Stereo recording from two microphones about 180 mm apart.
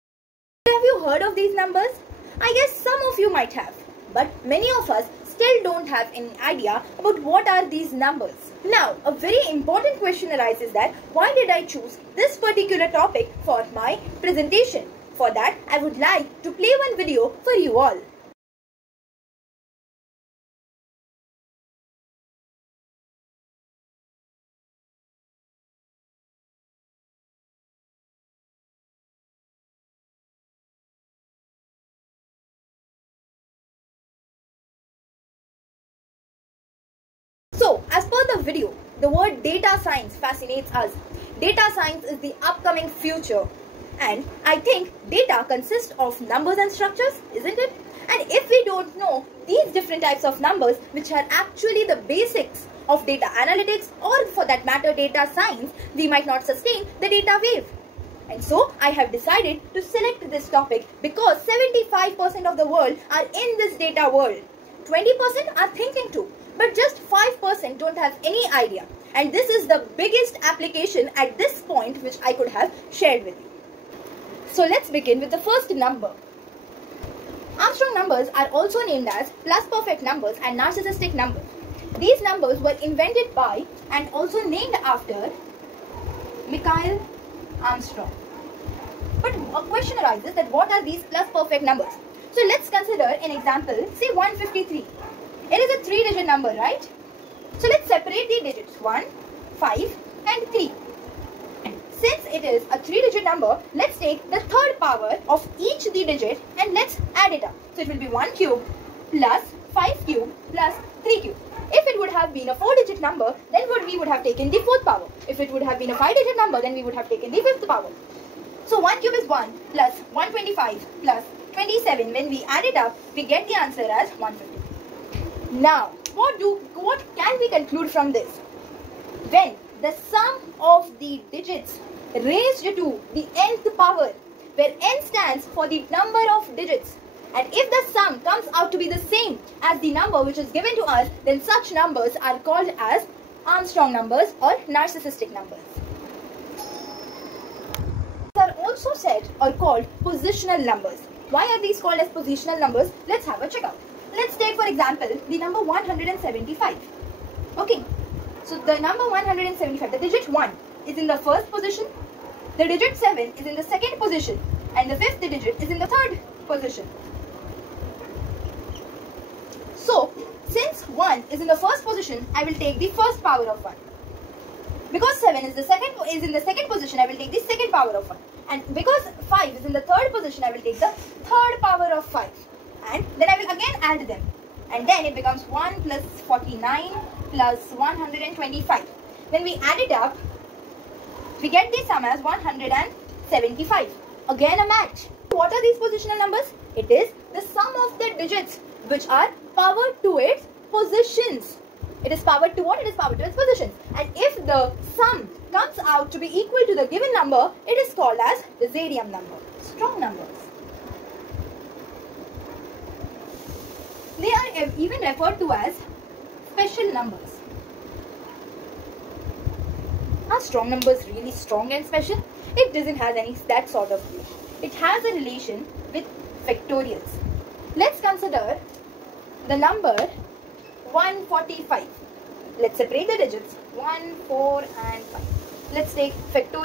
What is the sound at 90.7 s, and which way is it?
A woman's voice, 20° left (ahead or behind).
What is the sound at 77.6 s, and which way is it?
A woman's voice, 15° left (ahead or behind).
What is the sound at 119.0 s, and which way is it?
A woman's voice, 10° left (ahead or behind).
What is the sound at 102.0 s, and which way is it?
A child's voice, 10° left (ahead or behind).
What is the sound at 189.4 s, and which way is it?
A woman's voice, 5° left (ahead or behind).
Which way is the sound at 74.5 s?
15° left (ahead or behind).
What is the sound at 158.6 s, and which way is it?
A woman's voice, 10° left (ahead or behind).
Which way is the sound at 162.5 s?
10° left (ahead or behind).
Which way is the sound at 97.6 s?
15° left (ahead or behind).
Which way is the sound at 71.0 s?
15° left (ahead or behind).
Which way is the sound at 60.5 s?
15° left (ahead or behind).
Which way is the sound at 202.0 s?
20° left (ahead or behind).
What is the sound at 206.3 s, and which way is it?
A woman's voice, 15° left (ahead or behind).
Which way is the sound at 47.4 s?
10° left (ahead or behind).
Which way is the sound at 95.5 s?
15° left (ahead or behind).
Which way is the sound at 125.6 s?
15° left (ahead or behind).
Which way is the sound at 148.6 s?
15° left (ahead or behind).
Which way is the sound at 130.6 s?
20° left (ahead or behind).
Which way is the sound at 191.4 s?
5° left (ahead or behind).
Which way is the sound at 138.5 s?
20° left (ahead or behind).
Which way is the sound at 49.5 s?
15° left (ahead or behind).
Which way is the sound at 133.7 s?
15° left (ahead or behind).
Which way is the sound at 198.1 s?
10° left (ahead or behind).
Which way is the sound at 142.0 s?
20° left (ahead or behind).